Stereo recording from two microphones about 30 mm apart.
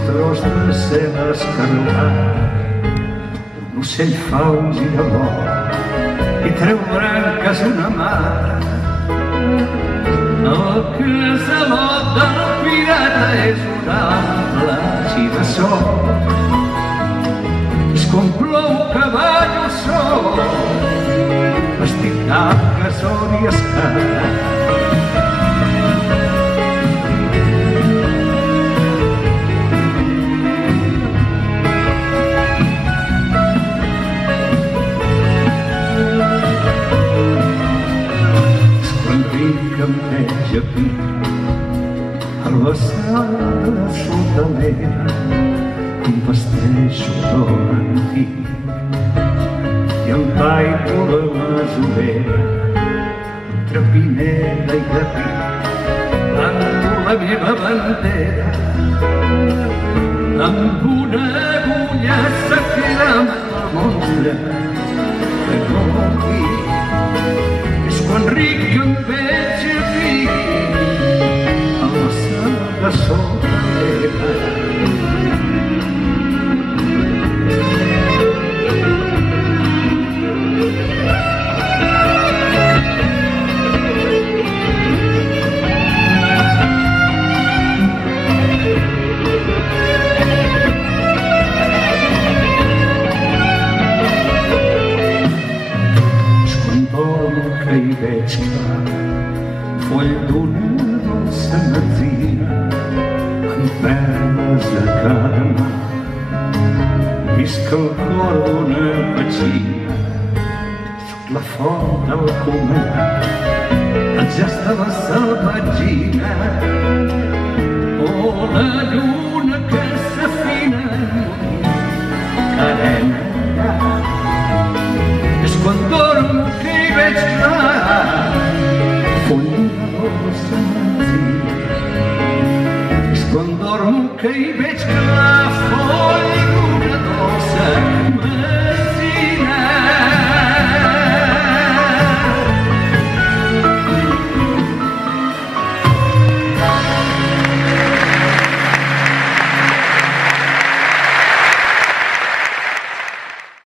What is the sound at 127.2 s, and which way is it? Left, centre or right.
Music, centre.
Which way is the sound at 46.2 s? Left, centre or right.
Centre.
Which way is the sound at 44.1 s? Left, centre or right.
Centre.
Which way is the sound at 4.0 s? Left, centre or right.
Centre.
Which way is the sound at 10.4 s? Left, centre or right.
Right.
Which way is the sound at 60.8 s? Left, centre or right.
Right.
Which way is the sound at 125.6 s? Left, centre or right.
Centre.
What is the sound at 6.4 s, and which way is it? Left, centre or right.
Music, centre.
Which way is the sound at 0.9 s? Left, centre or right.
Centre.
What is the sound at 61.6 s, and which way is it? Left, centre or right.
Music, centre.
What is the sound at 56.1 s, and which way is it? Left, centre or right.
Music, centre.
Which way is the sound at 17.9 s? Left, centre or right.
Centre.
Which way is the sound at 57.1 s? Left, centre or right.
Centre.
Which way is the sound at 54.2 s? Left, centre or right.
Centre.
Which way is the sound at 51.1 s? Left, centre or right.
Centre.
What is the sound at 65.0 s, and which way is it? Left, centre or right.
Music, centre.